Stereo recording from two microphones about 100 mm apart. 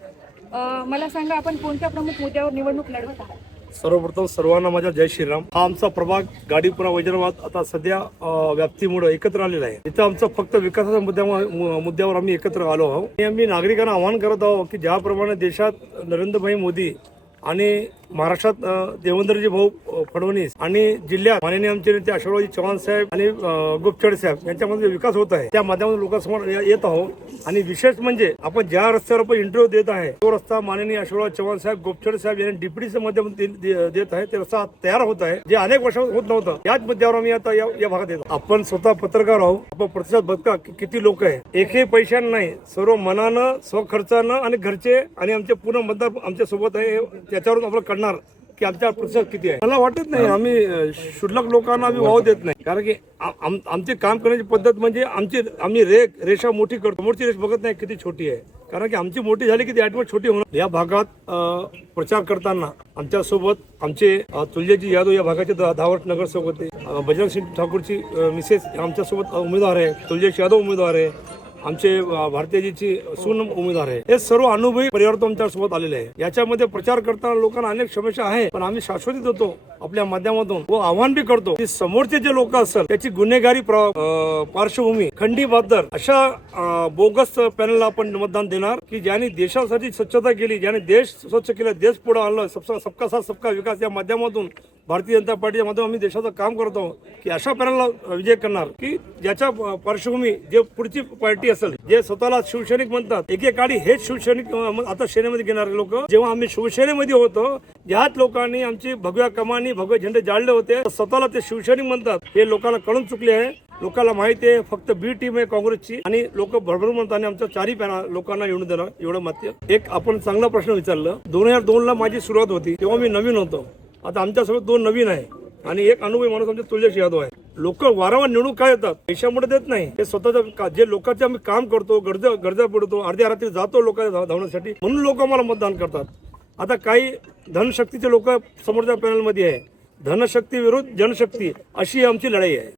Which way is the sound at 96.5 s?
25° right (ahead or behind).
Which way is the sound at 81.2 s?
15° right (ahead or behind).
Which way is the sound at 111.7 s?
10° right (ahead or behind).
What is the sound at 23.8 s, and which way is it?
Speech, 30° right (ahead or behind).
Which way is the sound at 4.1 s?
30° right (ahead or behind).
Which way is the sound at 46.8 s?
25° right (ahead or behind).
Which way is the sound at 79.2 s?
25° right (ahead or behind).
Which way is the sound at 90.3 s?
20° right (ahead or behind).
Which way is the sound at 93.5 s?
25° right (ahead or behind).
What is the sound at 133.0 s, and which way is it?
Speech, 20° right (ahead or behind).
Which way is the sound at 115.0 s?
15° right (ahead or behind).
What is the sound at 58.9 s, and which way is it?
A man's voice, 15° right (ahead or behind).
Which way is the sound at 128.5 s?
25° right (ahead or behind).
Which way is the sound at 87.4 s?
20° right (ahead or behind).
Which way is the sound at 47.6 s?
20° right (ahead or behind).